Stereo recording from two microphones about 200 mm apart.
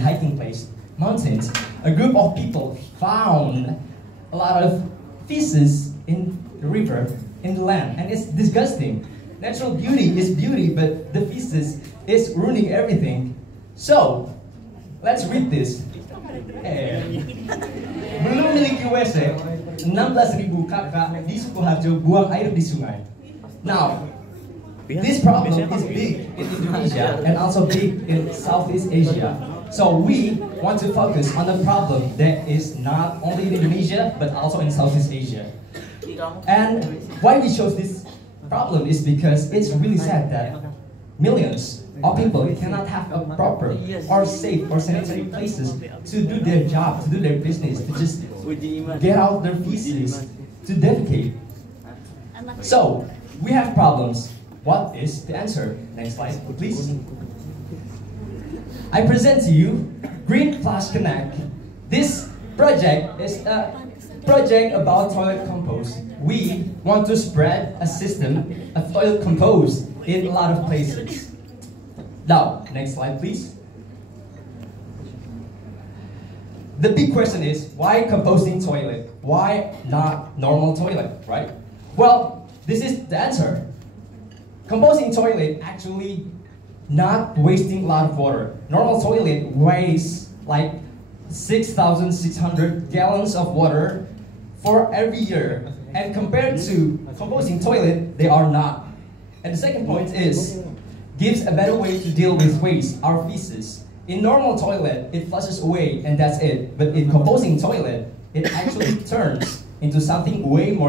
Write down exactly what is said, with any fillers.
hiking place, mountains, a group of people found a lot of feces in the river, in the land, and it's disgusting. Natural beauty is beauty, but the feces is ruining everything. So, let's read this. Eh, belum memiliki W C, enam belas ribu kakak di Sukoharjo buang air di sungai. Now, this problem is big in Indonesia and also big in Southeast Asia. So we want to focus on the problem that is not only in Indonesia, but also in Southeast Asia. And why we chose this problem is because it's really sad that millions of people cannot have a proper or safe or sanitary places to do their job, to do their business, to just get out their feces, to defecate. So, we have problems. What is the answer? Next slide, please. I present to you Green Flush Connect. This project is a project about toilet compost. We want to spread a system of toilet compost in a lot of places. Now, next slide, please. The big question is, why composting toilet? Why not normal toilet, right? Well, this is the answer. Composting toilet actually not wasting a lot of water. Normal toilet wastes like six thousand six hundred gallons of water for every year. And compared to composting toilet, they are not. And the second point is, gives a better way to deal with waste, our feces. In normal toilet, it flushes away and that's it. But in composting toilet, it actually turns into something way more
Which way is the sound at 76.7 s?
50° left (ahead or behind).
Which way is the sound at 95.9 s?
50° left (ahead or behind).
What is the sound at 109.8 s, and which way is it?
A man's voice, 50° left (ahead or behind).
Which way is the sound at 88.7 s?
50° left (ahead or behind).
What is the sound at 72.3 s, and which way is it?
A woman's voice, 50° left (ahead or behind).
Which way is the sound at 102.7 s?
50° left (ahead or behind).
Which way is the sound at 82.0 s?
50° left (ahead or behind).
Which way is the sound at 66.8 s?
50° left (ahead or behind).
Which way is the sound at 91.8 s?
50° left (ahead or behind).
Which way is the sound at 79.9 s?
50° left (ahead or behind).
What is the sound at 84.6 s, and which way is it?
A woman's voice, 50° left (ahead or behind).